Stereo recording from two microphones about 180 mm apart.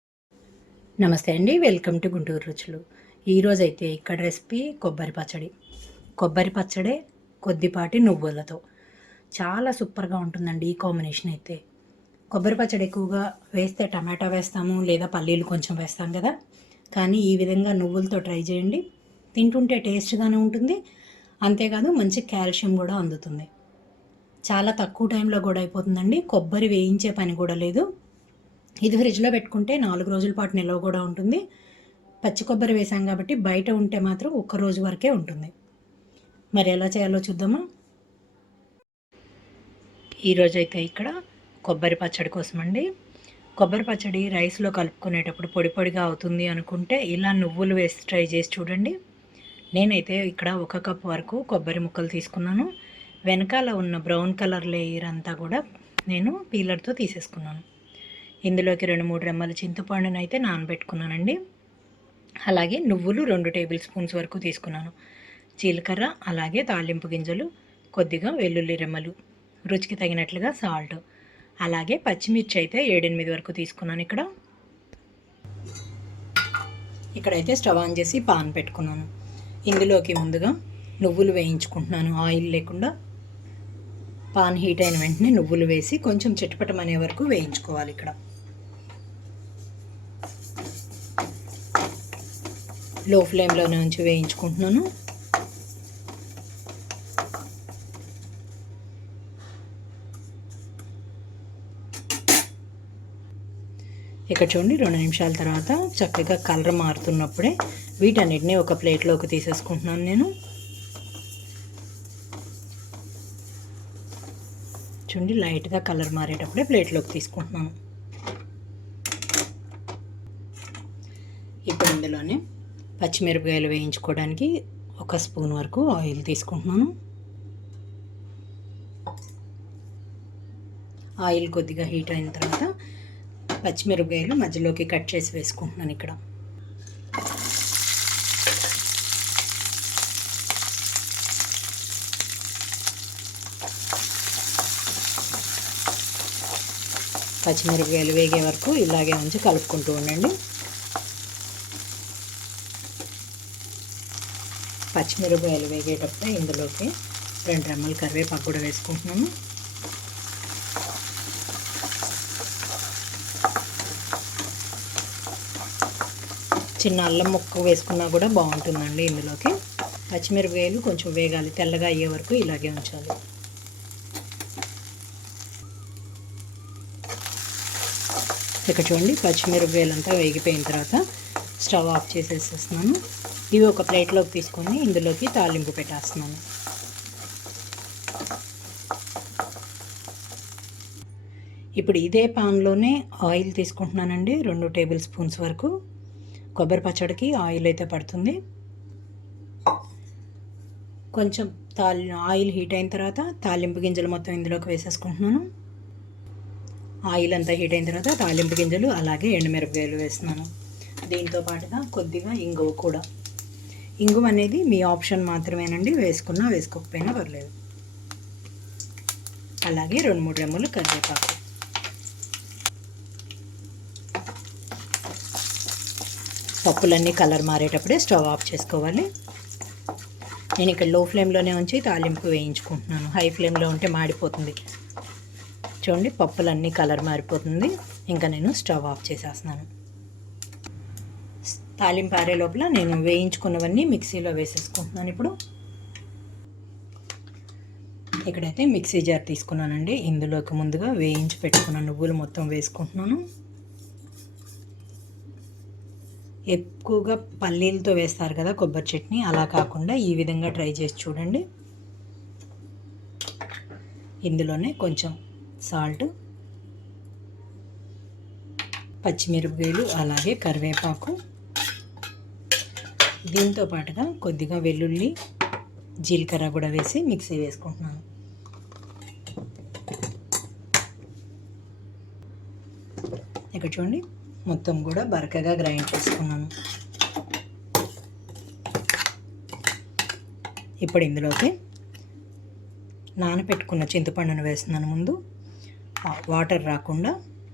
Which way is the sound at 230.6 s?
55° left (ahead or behind).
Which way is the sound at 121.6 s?
65° left (ahead or behind).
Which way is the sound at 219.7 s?
55° left (ahead or behind).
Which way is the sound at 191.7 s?
50° left (ahead or behind).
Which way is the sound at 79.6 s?
60° left (ahead or behind).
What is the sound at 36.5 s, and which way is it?
Speech, 30° left (ahead or behind).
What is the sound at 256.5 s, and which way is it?
A woman's voice, 45° left (ahead or behind).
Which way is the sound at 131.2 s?
30° left (ahead or behind).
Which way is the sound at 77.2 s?
65° left (ahead or behind).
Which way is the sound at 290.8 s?
45° left (ahead or behind).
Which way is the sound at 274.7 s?
45° left (ahead or behind).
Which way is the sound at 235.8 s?
55° left (ahead or behind).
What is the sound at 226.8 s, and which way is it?
Speech, 55° left (ahead or behind).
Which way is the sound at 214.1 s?
55° left (ahead or behind).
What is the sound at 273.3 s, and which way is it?
A woman's voice, 55° left (ahead or behind).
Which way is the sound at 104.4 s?
50° left (ahead or behind).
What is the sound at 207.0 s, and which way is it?
Speech, 50° left (ahead or behind).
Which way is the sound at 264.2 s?
45° left (ahead or behind).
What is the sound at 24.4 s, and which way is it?
Speech, 30° left (ahead or behind).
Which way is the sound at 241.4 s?
40° left (ahead or behind).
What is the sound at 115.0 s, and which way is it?
Speech, 45° left (ahead or behind).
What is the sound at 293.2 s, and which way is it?
Speech, 50° left (ahead or behind).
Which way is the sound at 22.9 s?
30° left (ahead or behind).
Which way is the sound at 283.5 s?
50° left (ahead or behind).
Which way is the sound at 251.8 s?
45° left (ahead or behind).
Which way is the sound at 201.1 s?
40° left (ahead or behind).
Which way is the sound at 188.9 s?
Centre (ahead or behind).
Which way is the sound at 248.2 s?
55° left (ahead or behind).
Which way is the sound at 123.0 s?
45° left (ahead or behind).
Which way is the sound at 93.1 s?
50° left (ahead or behind).